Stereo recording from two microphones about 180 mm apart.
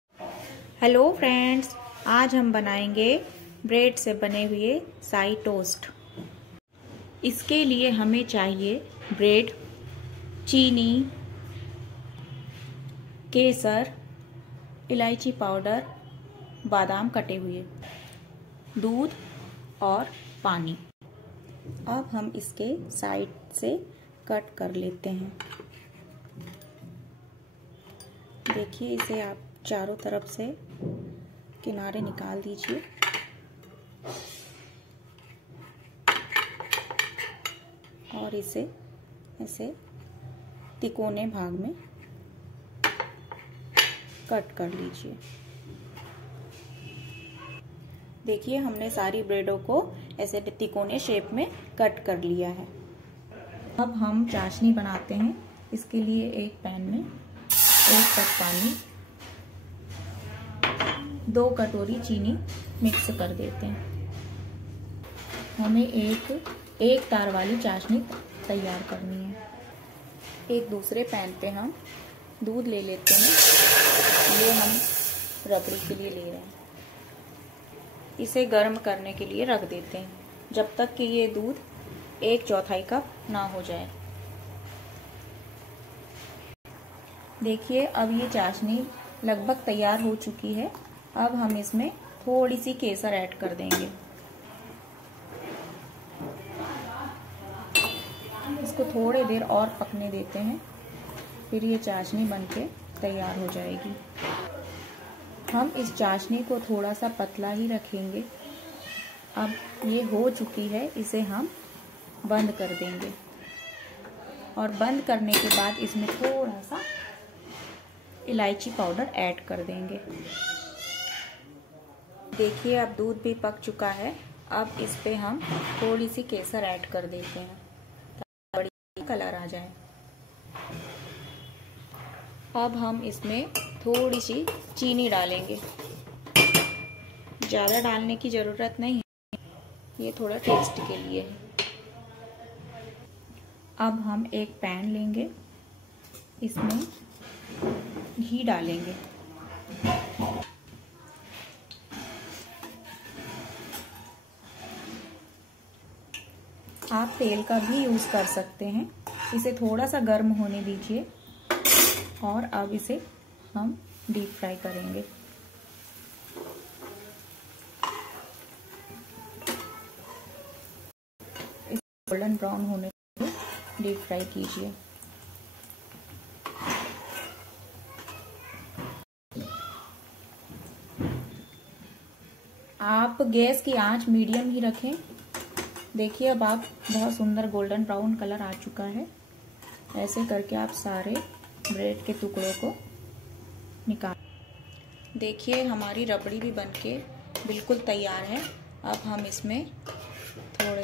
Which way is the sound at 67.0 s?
30° right (ahead or behind).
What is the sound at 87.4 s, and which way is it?
A woman's voice, 10° right (ahead or behind).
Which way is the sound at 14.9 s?
20° left (ahead or behind).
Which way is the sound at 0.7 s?
45° left (ahead or behind).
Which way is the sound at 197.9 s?
25° left (ahead or behind).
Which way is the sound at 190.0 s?
15° right (ahead or behind).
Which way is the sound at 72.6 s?
20° right (ahead or behind).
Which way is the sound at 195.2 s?
25° left (ahead or behind).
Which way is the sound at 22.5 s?
25° right (ahead or behind).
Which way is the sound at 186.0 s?
20° right (ahead or behind).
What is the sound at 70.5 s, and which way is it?
A woman's voice, 20° right (ahead or behind).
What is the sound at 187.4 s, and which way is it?
Speech, 5° right (ahead or behind).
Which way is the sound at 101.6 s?
20° right (ahead or behind).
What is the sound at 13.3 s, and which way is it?
A woman's voice, 25° left (ahead or behind).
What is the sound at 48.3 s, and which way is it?
A woman's voice, 25° right (ahead or behind).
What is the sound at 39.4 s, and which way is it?
Dishes, 30° right (ahead or behind).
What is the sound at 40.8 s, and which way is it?
Dishes, 30° right (ahead or behind).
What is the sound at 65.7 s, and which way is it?
A woman's voice, 25° right (ahead or behind).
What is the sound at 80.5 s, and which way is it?
A woman's voice, 20° left (ahead or behind).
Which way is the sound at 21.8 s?
25° right (ahead or behind).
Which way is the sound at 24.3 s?
30° right (ahead or behind).